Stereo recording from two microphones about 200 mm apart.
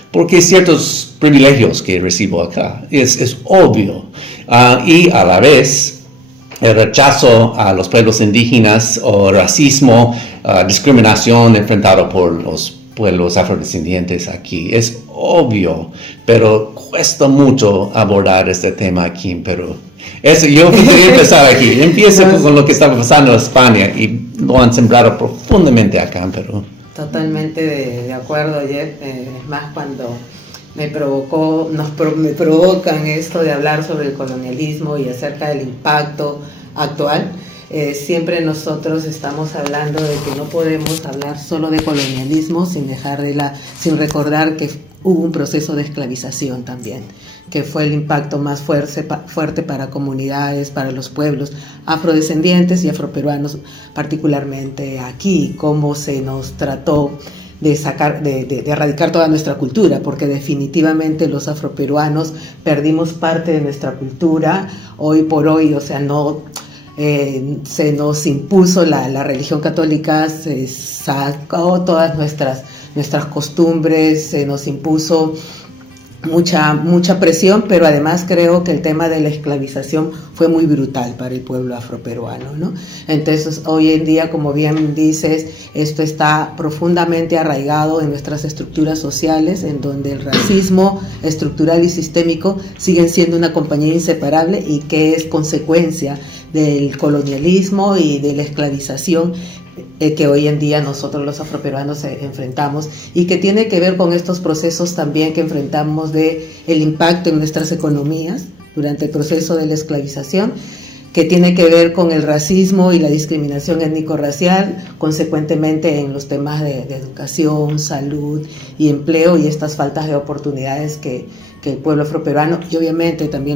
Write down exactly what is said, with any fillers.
porque ciertos privilegios que recibo acá, es, es obvio. Uh, y a la vez, el rechazo a los pueblos indígenas o racismo, uh, discriminación enfrentado por los pueblos afrodescendientes aquí. Es obvio, pero cuesta mucho abordar este tema aquí en Perú. Eso, yo quería empezar aquí. Empiezo con lo que está pasando en España y lo han sembrado profundamente acá en Perú. Totalmente de, de acuerdo, Jeff. Eh, es más, cuando me provocó, nos pro, me provocan esto de hablar sobre el colonialismo y acerca del impacto actual, eh, siempre nosotros estamos hablando de que no podemos hablar solo de colonialismo sin dejar de la, sin recordar que hubo un proceso de esclavización también, que fue el impacto más fuerte, fuerte para comunidades, para los pueblos afrodescendientes y afroperuanos, particularmente aquí, cómo se nos trató de sacar, de, de, de erradicar toda nuestra cultura, porque definitivamente los afroperuanos perdimos parte de nuestra cultura hoy por hoy. O sea, no eh, se nos impuso la, la religión católica, se sacó todas nuestras nuestras costumbres, se nos impuso mucha mucha presión, pero además creo que el tema de la esclavización fue muy brutal para el pueblo afroperuano, ¿no? Entonces, hoy en día, como bien dices, esto está profundamente arraigado en nuestras estructuras sociales, en donde el racismo estructural y sistémico siguen siendo una compañía inseparable y que es consecuencia del colonialismo y de la esclavización que hoy en día nosotros los afroperuanos enfrentamos, y que tiene que ver con estos procesos también que enfrentamos de el impacto en nuestras economías durante el proceso de la esclavización, que tiene que ver con el racismo y la discriminación étnico-racial, consecuentemente en los temas de, de educación, salud y empleo, y estas faltas de oportunidades que, que el pueblo afroperuano y obviamente también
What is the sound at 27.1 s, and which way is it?
Speech, 15° right (ahead or behind).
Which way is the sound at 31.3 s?
15° right (ahead or behind).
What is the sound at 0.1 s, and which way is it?
Speech, 30° right (ahead or behind).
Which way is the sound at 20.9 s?
25° right (ahead or behind).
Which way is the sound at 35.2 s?
15° right (ahead or behind).